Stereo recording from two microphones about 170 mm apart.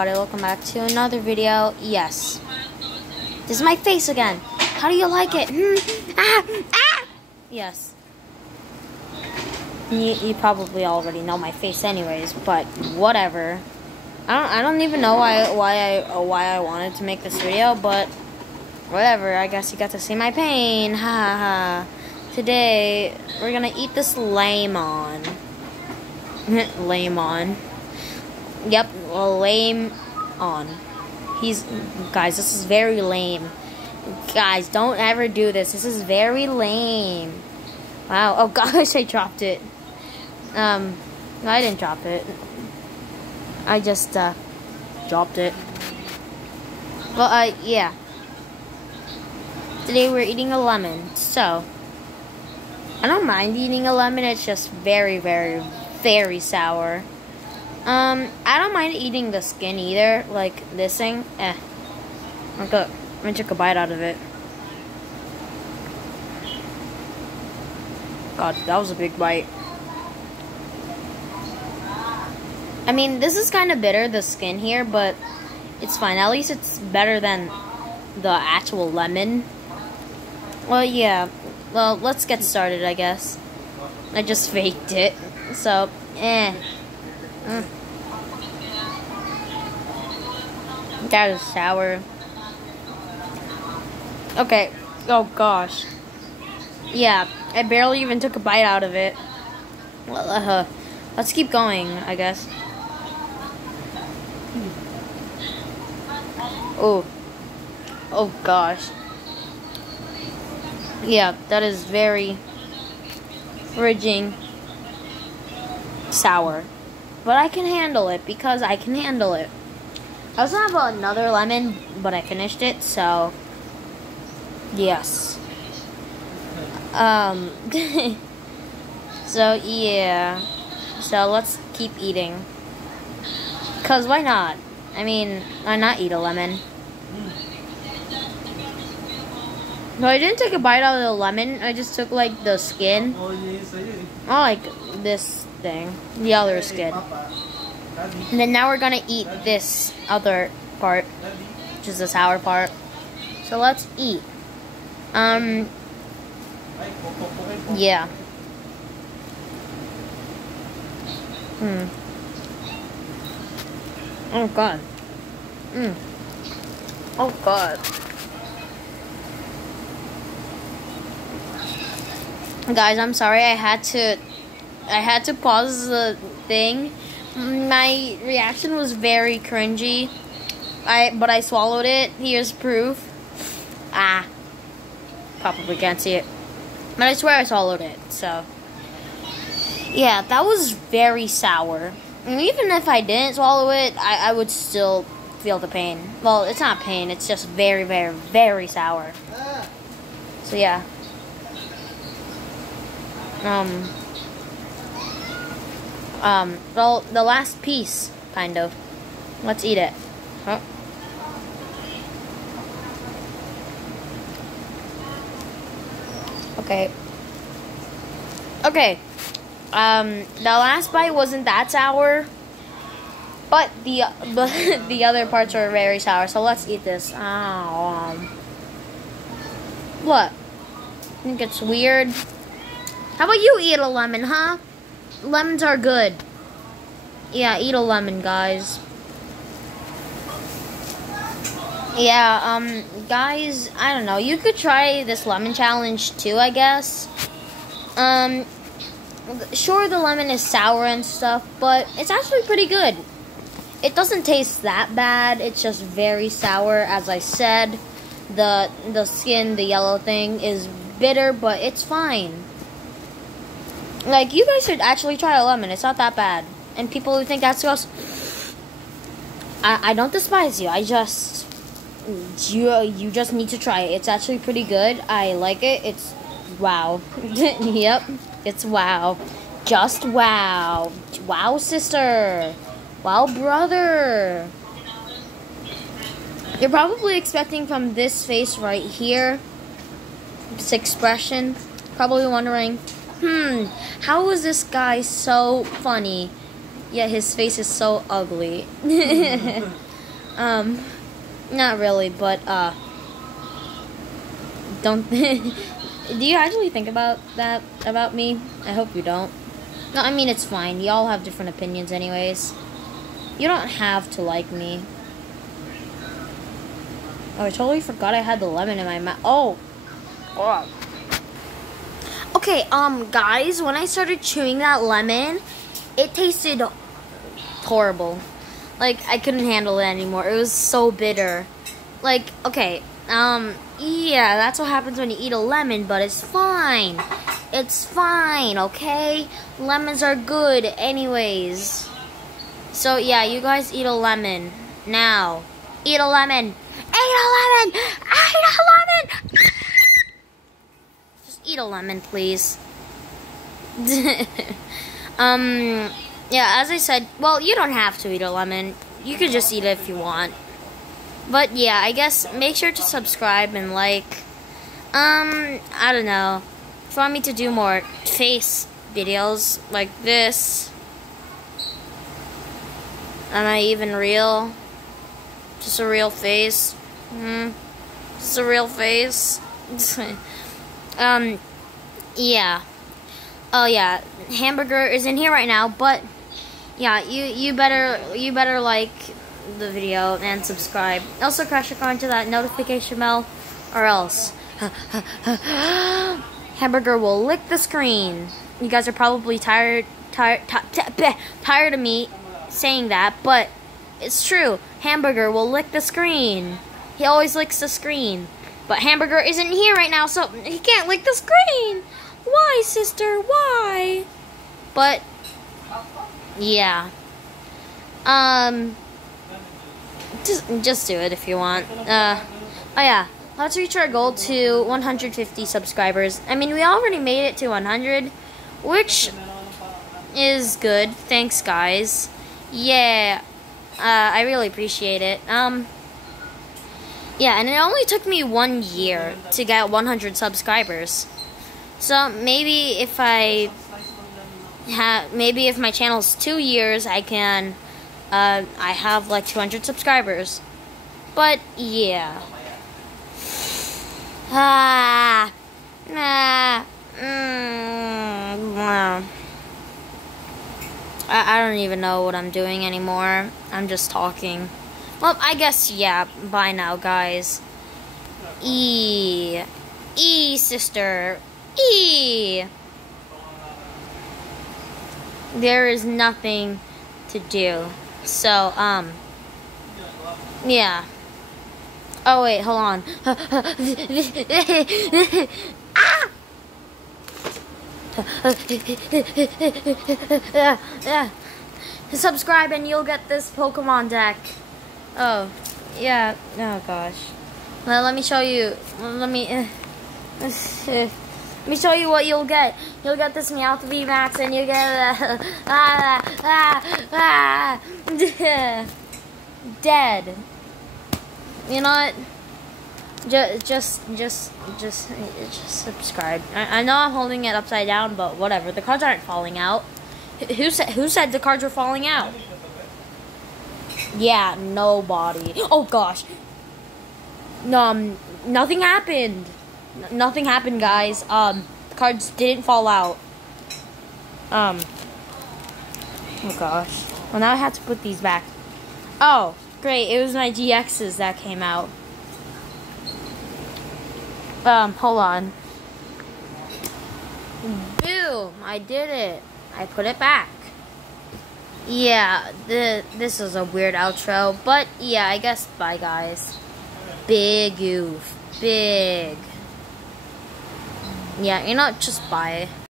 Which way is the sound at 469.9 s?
Centre (ahead or behind).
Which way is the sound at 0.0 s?
Centre (ahead or behind).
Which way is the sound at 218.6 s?
Centre (ahead or behind).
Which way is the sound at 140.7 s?
10° right (ahead or behind).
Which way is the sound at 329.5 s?
5° right (ahead or behind).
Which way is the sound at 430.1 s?
Centre (ahead or behind).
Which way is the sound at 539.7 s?
Centre (ahead or behind).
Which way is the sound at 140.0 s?
10° right (ahead or behind).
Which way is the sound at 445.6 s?
5° left (ahead or behind).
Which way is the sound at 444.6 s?
Centre (ahead or behind).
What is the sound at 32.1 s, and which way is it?
A woman's voice, centre (ahead or behind).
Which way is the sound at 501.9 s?
5° right (ahead or behind).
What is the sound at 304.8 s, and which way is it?
A woman's voice, 5° right (ahead or behind).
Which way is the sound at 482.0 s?
Centre (ahead or behind).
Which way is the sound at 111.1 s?
Centre (ahead or behind).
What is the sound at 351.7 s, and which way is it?
Speech, 5° right (ahead or behind).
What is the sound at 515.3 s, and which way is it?
A woman's voice, 5° right (ahead or behind).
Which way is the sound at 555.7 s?
20° left (ahead or behind).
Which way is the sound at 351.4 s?
5° right (ahead or behind).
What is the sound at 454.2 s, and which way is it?
A woman's voice, centre (ahead or behind).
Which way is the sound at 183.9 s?
Centre (ahead or behind).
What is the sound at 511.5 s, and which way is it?
A woman's voice, centre (ahead or behind).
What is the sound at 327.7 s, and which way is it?
A woman's voice, centre (ahead or behind).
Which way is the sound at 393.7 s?
5° right (ahead or behind).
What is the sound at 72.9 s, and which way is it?
A woman's voice, 10° right (ahead or behind).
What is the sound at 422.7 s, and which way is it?
Speech, 10° right (ahead or behind).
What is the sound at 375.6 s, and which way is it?
A woman's voice, centre (ahead or behind).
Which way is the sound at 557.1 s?
Centre (ahead or behind).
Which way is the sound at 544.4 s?
Centre (ahead or behind).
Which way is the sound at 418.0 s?
Centre (ahead or behind).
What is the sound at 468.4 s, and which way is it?
A woman's voice, centre (ahead or behind).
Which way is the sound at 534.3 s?
10° left (ahead or behind).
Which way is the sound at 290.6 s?
Centre (ahead or behind).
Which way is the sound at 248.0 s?
Centre (ahead or behind).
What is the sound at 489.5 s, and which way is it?
Speech, 10° left (ahead or behind).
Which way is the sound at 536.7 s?
15° right (ahead or behind).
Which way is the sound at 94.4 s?
5° right (ahead or behind).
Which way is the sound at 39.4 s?
5° left (ahead or behind).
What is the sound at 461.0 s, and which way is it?
A woman's voice, centre (ahead or behind).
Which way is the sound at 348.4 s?
5° right (ahead or behind).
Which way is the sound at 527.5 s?
10° right (ahead or behind).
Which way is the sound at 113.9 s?
5° right (ahead or behind).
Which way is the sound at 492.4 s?
10° right (ahead or behind).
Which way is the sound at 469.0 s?
Centre (ahead or behind).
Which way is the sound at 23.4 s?
5° right (ahead or behind).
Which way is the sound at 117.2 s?
5° right (ahead or behind).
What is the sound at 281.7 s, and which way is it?
A woman's voice, 5° right (ahead or behind).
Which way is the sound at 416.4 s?
5° left (ahead or behind).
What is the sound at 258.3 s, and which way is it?
A woman's voice, 5° right (ahead or behind).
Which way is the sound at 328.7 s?
5° left (ahead or behind).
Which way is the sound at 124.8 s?
5° right (ahead or behind).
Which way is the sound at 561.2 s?
Centre (ahead or behind).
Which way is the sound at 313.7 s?
30° right (ahead or behind).